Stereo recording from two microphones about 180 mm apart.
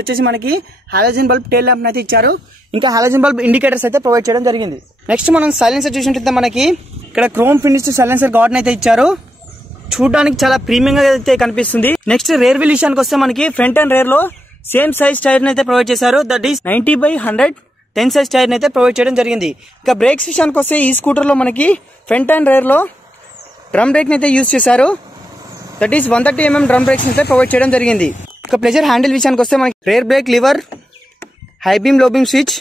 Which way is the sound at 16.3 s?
5° right (ahead or behind).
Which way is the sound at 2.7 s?
25° right (ahead or behind).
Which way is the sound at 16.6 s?
10° left (ahead or behind).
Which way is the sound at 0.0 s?
60° right (ahead or behind).